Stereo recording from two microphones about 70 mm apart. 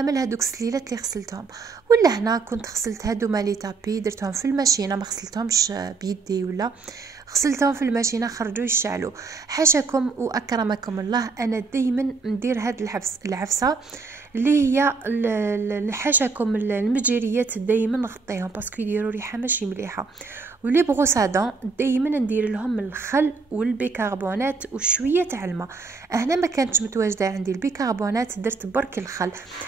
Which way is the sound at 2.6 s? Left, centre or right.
Right.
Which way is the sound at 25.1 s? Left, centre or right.
Right.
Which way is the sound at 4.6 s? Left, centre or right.
Right.